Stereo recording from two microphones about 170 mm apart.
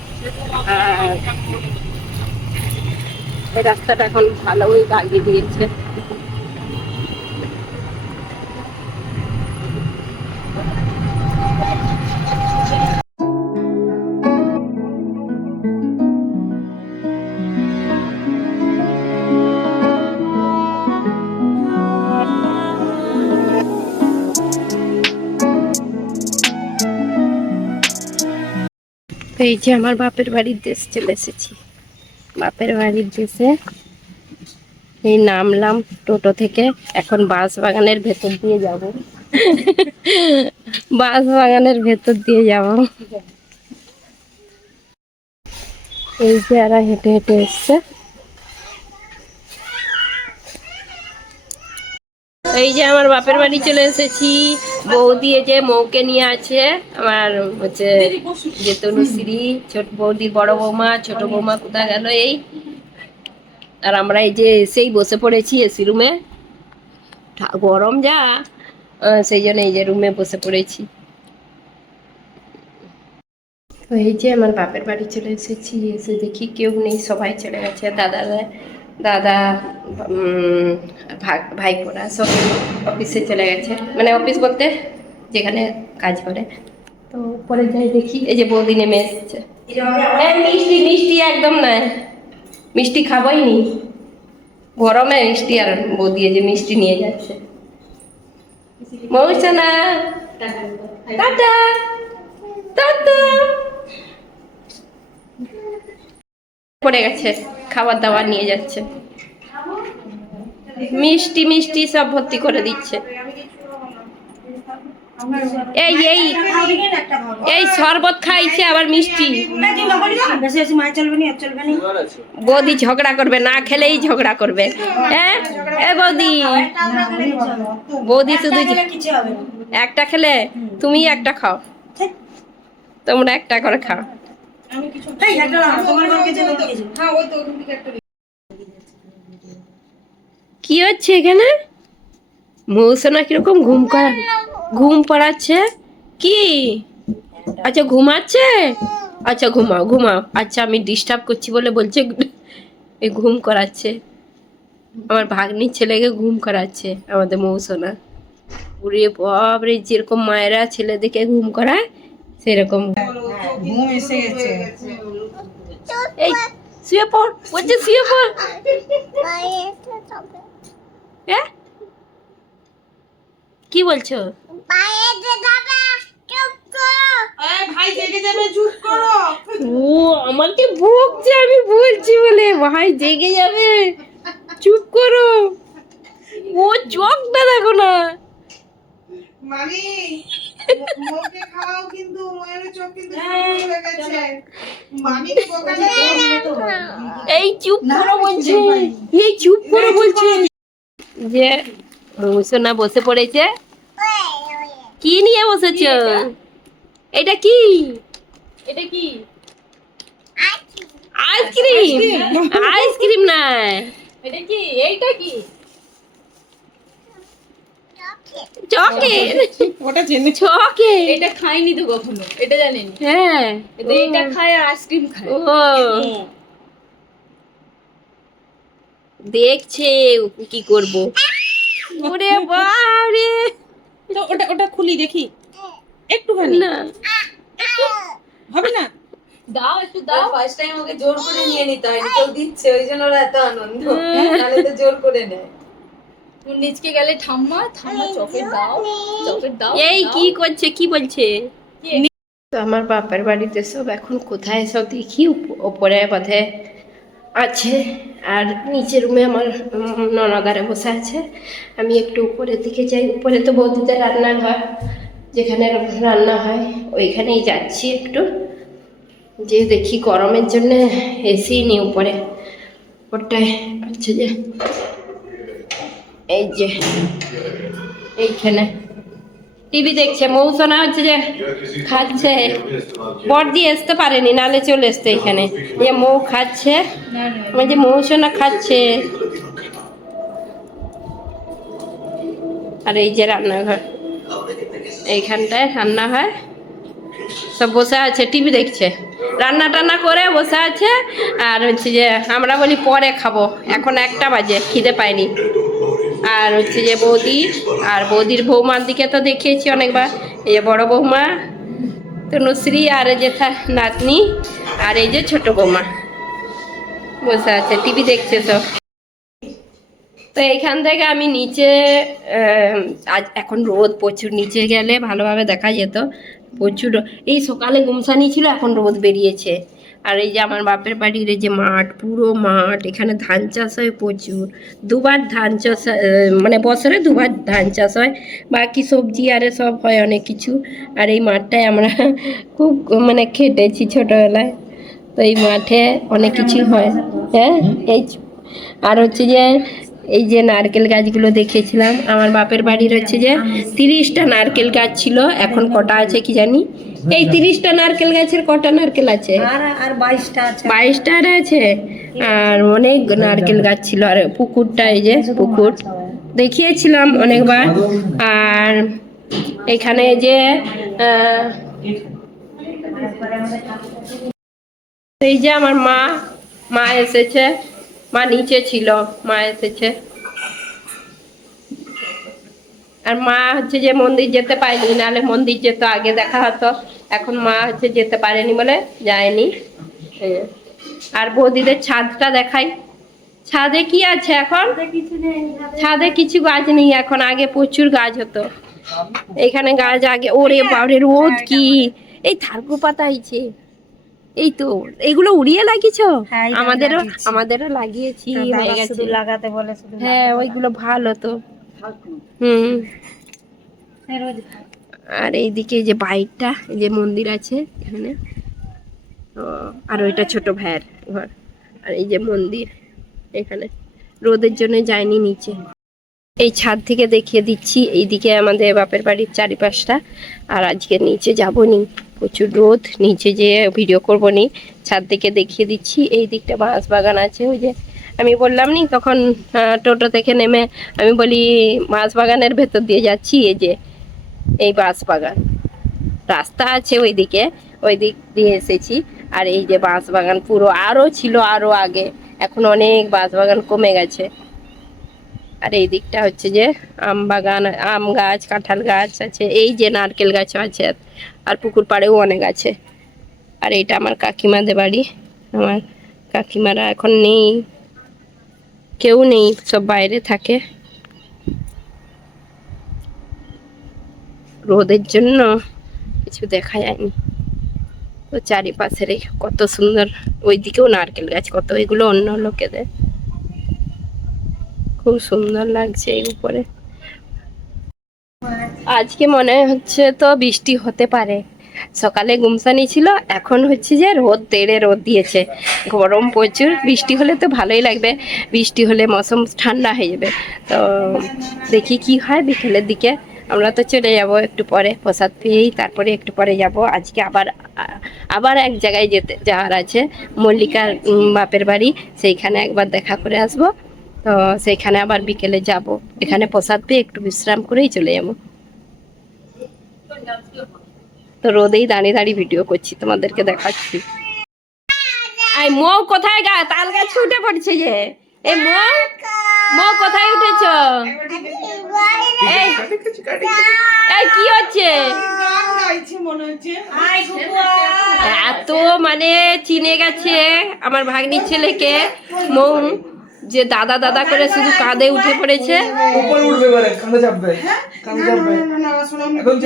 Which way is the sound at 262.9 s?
5° right (ahead or behind).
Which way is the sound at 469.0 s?
Centre (ahead or behind).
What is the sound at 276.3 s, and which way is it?
A woman's voice, centre (ahead or behind).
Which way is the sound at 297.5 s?
5° right (ahead or behind).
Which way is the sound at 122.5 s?
Centre (ahead or behind).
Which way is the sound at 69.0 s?
20° right (ahead or behind).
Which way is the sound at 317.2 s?
5° right (ahead or behind).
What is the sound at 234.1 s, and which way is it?
A woman's voice, 45° right (ahead or behind).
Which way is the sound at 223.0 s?
Centre (ahead or behind).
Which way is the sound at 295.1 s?
5° left (ahead or behind).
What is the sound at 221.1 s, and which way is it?
A woman's voice, 50° left (ahead or behind).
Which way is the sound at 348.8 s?
Centre (ahead or behind).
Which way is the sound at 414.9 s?
Centre (ahead or behind).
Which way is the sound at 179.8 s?
25° left (ahead or behind).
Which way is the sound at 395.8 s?
Centre (ahead or behind).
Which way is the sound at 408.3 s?
50° left (ahead or behind).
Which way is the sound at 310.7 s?
5° right (ahead or behind).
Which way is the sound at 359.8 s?
90° right.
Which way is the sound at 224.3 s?
50° left (ahead or behind).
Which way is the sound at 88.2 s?
5° right (ahead or behind).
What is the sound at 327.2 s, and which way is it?
A woman's voice, 20° right (ahead or behind).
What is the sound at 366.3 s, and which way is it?
A woman's voice, 10° left (ahead or behind).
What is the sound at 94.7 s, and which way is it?
A woman's voice, 5° left (ahead or behind).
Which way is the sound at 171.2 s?
5° left (ahead or behind).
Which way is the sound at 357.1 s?
5° right (ahead or behind).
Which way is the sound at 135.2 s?
65° right (ahead or behind).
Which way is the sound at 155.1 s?
Centre (ahead or behind).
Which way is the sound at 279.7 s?
5° right (ahead or behind).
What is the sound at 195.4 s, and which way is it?
A child's voice, centre (ahead or behind).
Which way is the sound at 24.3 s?
Centre (ahead or behind).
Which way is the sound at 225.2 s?
Centre (ahead or behind).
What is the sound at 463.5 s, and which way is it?
Speech, centre (ahead or behind).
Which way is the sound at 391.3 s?
10° left (ahead or behind).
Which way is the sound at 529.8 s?
5° right (ahead or behind).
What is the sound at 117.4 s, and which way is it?
A woman's voice, centre (ahead or behind).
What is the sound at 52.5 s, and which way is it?
Speech, 5° right (ahead or behind).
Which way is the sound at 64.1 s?
15° right (ahead or behind).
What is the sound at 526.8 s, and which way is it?
A woman's voice, 20° right (ahead or behind).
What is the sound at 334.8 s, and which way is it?
Speech, centre (ahead or behind).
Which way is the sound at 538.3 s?
5° right (ahead or behind).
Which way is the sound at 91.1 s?
10° right (ahead or behind).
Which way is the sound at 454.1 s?
10° right (ahead or behind).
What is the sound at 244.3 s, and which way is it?
Speech, centre (ahead or behind).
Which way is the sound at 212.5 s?
Centre (ahead or behind).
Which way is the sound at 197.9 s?
15° left (ahead or behind).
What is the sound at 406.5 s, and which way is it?
Speech, 5° right (ahead or behind).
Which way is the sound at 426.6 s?
10° right (ahead or behind).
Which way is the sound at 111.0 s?
Centre (ahead or behind).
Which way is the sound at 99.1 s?
15° right (ahead or behind).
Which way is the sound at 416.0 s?
10° right (ahead or behind).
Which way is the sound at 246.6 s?
50° left (ahead or behind).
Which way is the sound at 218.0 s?
Centre (ahead or behind).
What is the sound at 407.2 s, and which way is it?
A woman's voice, 15° right (ahead or behind).